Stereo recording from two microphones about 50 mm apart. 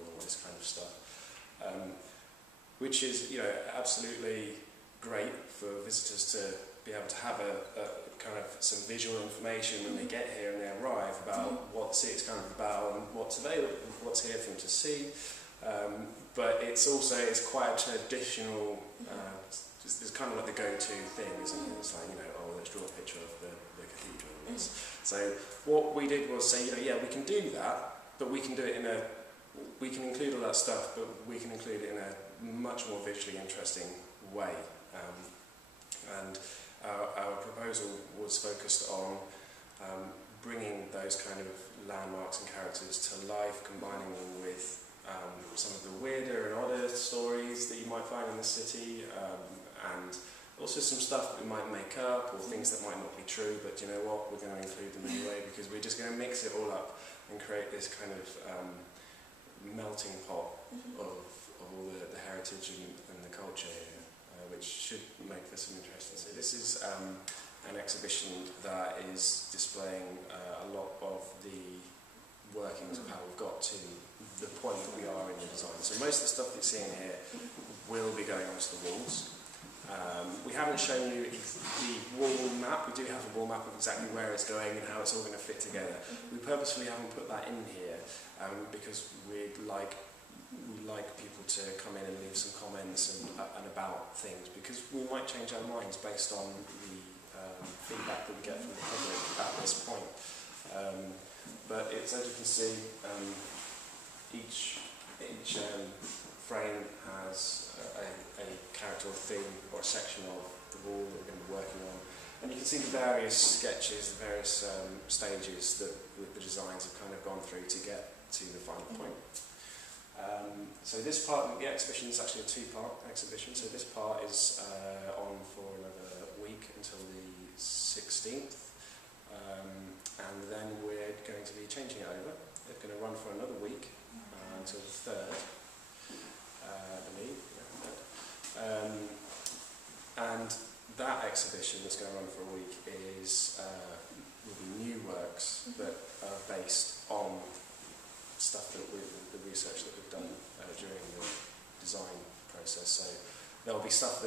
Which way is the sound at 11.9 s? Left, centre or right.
Centre.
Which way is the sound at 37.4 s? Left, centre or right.
Centre.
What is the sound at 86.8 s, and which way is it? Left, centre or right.
A man's voice, centre.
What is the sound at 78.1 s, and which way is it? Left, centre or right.
Speech, centre.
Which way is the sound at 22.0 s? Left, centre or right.
Centre.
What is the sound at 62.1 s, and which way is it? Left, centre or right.
Speech, centre.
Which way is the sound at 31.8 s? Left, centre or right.
Centre.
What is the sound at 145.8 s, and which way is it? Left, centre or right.
Speech, centre.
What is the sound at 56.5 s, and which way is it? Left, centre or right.
Speech, centre.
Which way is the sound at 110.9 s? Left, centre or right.
Right.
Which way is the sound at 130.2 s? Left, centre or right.
Centre.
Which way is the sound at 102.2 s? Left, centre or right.
Right.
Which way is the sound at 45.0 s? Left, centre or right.
Centre.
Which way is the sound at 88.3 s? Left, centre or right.
Centre.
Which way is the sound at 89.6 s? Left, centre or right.
Centre.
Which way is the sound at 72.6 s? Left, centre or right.
Centre.